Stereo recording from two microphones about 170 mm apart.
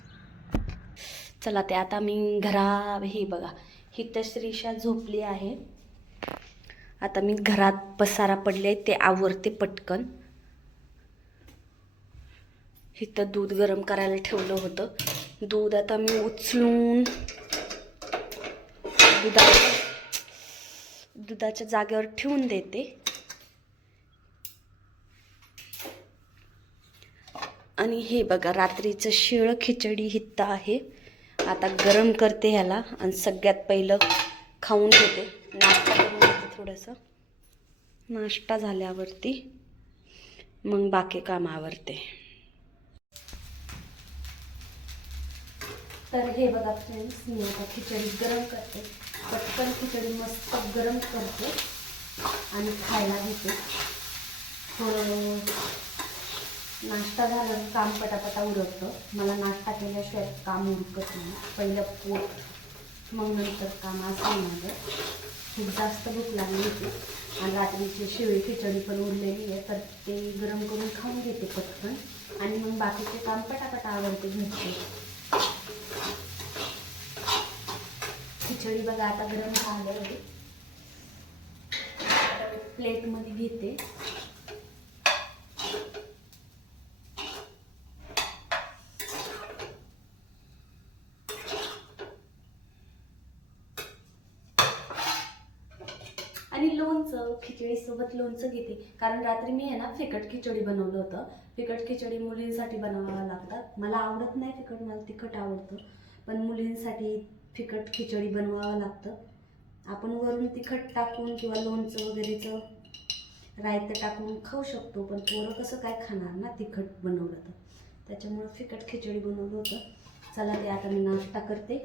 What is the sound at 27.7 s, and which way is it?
Speech, 5° right (ahead or behind).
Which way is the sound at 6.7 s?
15° left (ahead or behind).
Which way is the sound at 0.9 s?
Centre (ahead or behind).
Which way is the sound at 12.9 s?
Centre (ahead or behind).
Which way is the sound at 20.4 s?
Centre (ahead or behind).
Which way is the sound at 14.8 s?
Centre (ahead or behind).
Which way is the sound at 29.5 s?
5° left (ahead or behind).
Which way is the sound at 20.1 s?
5° right (ahead or behind).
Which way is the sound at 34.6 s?
20° left (ahead or behind).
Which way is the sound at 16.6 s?
Centre (ahead or behind).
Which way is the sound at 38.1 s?
Centre (ahead or behind).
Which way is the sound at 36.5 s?
5° left (ahead or behind).